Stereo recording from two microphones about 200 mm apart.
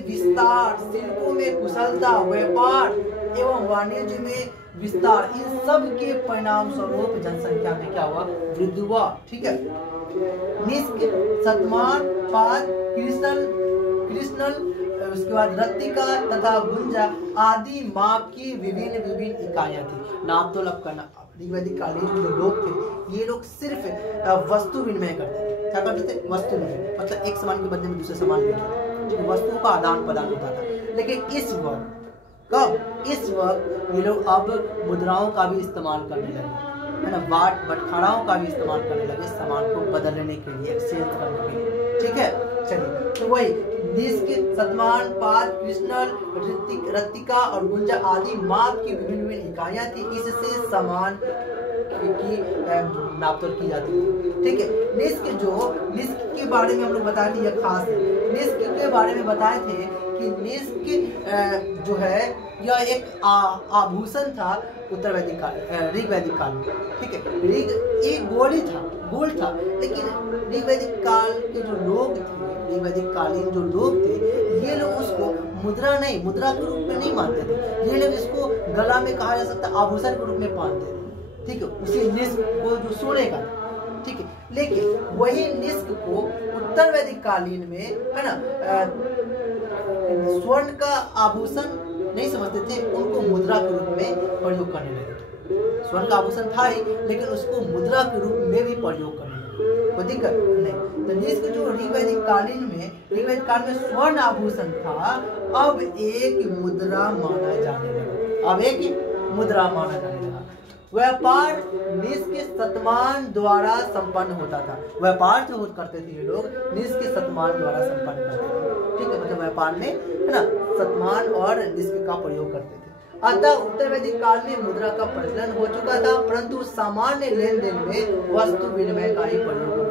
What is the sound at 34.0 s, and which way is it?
Speech, 20° left (ahead or behind).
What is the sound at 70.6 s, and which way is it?
A woman's voice, 15° left (ahead or behind).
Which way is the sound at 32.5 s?
15° left (ahead or behind).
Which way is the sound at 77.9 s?
15° left (ahead or behind).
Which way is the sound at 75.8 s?
15° left (ahead or behind).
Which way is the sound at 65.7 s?
15° left (ahead or behind).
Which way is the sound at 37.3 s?
20° left (ahead or behind).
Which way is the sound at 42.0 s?
15° left (ahead or behind).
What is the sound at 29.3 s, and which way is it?
A man's voice, 15° left (ahead or behind).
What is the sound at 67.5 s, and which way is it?
A woman's voice, 15° left (ahead or behind).